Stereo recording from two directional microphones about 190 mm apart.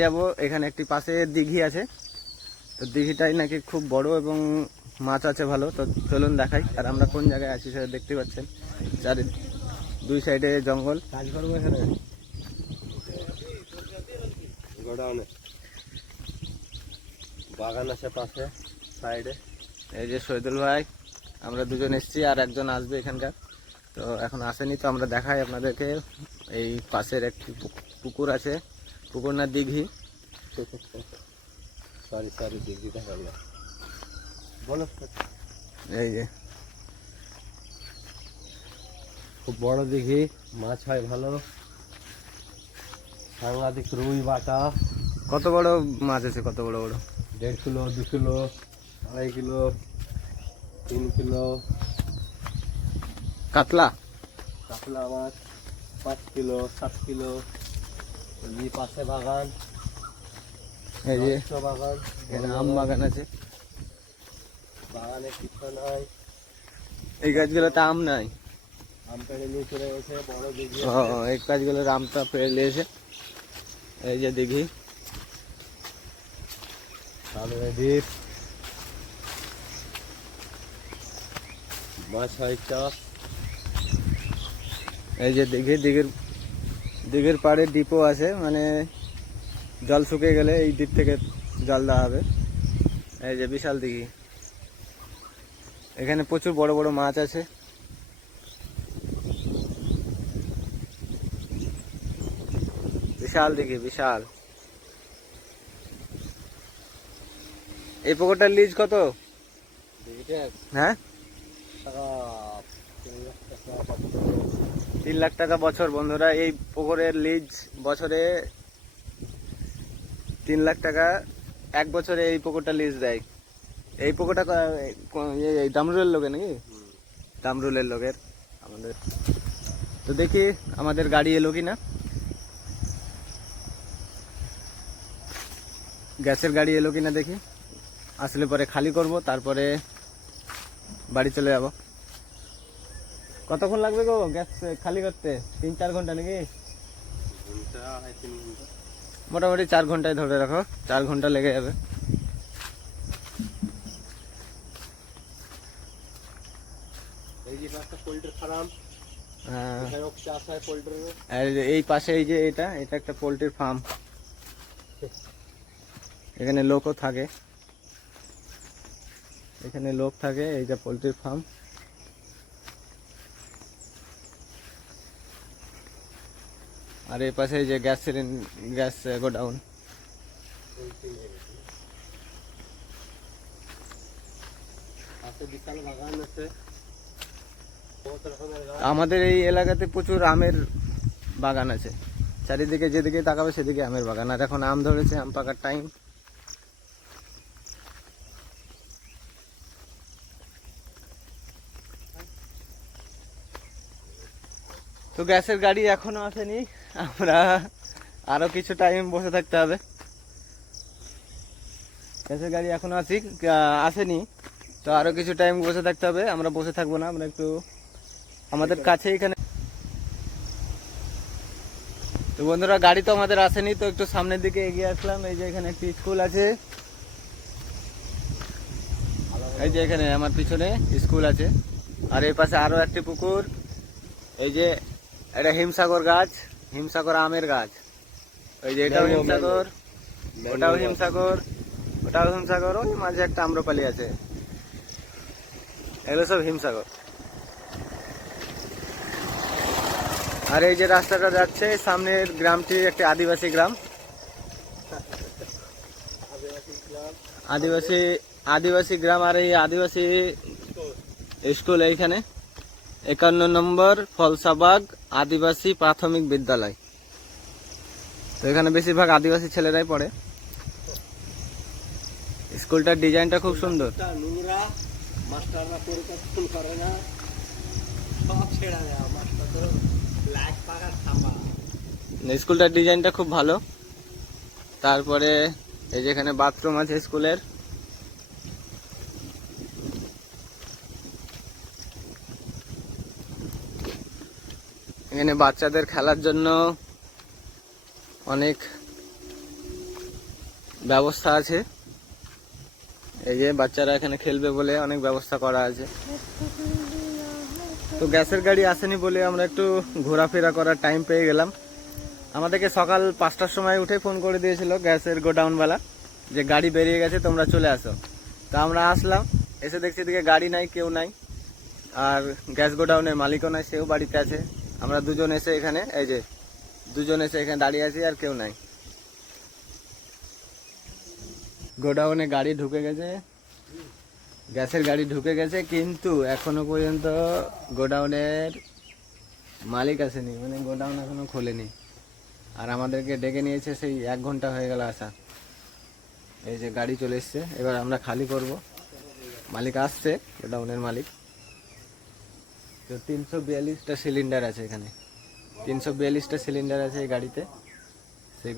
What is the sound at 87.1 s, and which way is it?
Speech, 10° left (ahead or behind).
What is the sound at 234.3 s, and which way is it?
Speech, 25° left (ahead or behind).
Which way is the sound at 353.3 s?
10° right (ahead or behind).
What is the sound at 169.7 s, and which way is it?
Speech, 5° left (ahead or behind).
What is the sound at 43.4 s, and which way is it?
Speech, 40° right (ahead or behind).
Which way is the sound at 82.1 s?
30° right (ahead or behind).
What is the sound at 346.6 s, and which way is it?
Speech, 5° right (ahead or behind).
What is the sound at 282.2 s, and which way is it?
A man's voice, 30° left (ahead or behind).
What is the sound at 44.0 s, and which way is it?
Speech, 30° right (ahead or behind).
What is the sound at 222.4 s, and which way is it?
Speech, centre (ahead or behind).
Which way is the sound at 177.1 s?
Centre (ahead or behind).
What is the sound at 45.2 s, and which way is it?
Speech, 10° left (ahead or behind).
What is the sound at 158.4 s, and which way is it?
Speech, 30° right (ahead or behind).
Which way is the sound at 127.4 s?
15° left (ahead or behind).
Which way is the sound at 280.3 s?
45° left (ahead or behind).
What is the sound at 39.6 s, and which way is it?
Speech, 50° right (ahead or behind).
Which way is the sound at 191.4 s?
10° left (ahead or behind).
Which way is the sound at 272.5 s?
10° left (ahead or behind).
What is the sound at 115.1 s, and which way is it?
Speech, 10° left (ahead or behind).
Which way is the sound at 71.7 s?
25° left (ahead or behind).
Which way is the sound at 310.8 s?
10° left (ahead or behind).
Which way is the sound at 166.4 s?
15° left (ahead or behind).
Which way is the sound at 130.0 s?
20° left (ahead or behind).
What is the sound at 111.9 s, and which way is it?
Speech, 35° right (ahead or behind).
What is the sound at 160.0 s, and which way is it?
Speech, 25° right (ahead or behind).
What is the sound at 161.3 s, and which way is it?
Speech, centre (ahead or behind).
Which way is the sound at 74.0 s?
30° left (ahead or behind).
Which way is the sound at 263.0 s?
30° left (ahead or behind).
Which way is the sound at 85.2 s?
20° left (ahead or behind).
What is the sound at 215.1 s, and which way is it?
Speech, centre (ahead or behind).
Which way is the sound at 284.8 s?
25° left (ahead or behind).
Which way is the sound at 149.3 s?
5° left (ahead or behind).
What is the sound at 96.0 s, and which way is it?
Speech, 10° left (ahead or behind).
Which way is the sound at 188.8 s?
5° left (ahead or behind).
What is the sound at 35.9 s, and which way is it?
Speech, 15° left (ahead or behind).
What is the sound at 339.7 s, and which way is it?
Speech, 5° right (ahead or behind).